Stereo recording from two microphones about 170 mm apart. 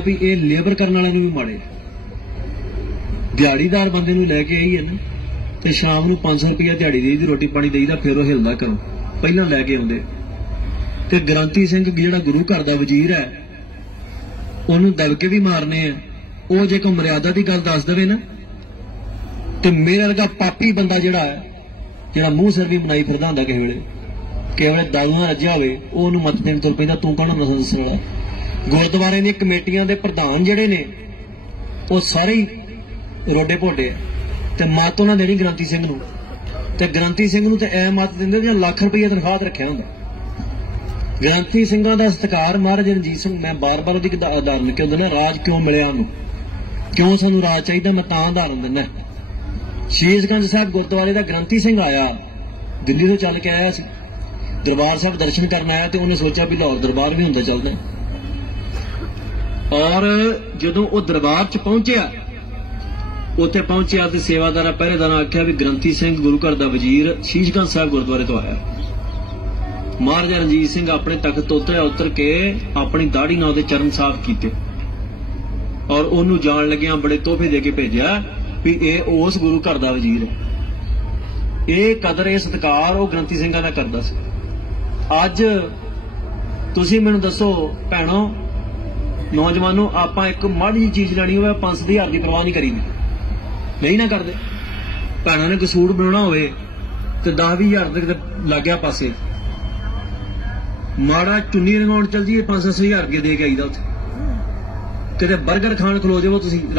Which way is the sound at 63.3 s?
65° left (ahead or behind).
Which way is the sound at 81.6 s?
60° left (ahead or behind).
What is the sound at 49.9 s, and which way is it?
A man's voice, 65° left (ahead or behind).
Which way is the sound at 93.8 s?
65° left (ahead or behind).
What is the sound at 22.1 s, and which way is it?
A man's voice, 65° left (ahead or behind).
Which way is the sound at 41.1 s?
60° left (ahead or behind).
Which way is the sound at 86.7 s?
60° left (ahead or behind).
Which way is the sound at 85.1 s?
60° left (ahead or behind).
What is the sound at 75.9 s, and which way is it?
A man's voice, 65° left (ahead or behind).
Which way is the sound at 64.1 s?
65° left (ahead or behind).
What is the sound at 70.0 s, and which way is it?
A man's voice, 65° left (ahead or behind).